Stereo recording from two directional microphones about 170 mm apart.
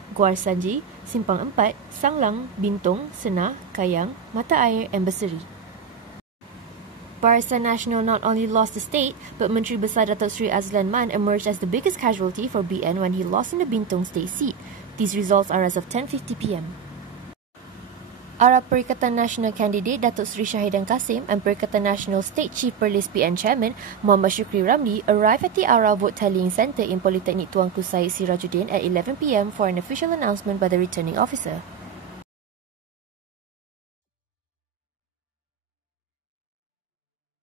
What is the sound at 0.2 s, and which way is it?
A woman's voice, 50° right (ahead or behind).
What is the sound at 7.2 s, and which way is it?
A woman's voice, 45° right (ahead or behind).